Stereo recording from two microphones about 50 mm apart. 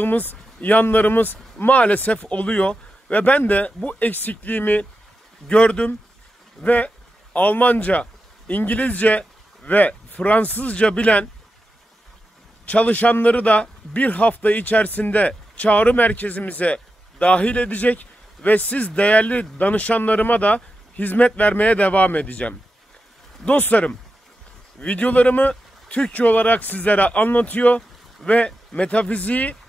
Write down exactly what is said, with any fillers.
yanlarımız maalesef oluyor ve ben de bu eksikliğimi gördüm ve Almanca, İngilizce ve Fransızca bilen çalışanları da bir hafta içerisinde çağrı merkezimize dahil edecek ve siz değerli danışanlarıma da hizmet vermeye devam edeceğim. Dostlarım, videolarımı Türkçe olarak sizlere anlatıyor ve metafiziği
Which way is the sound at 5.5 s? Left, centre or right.
Centre.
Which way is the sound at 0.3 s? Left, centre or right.
Left.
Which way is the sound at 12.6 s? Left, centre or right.
Left.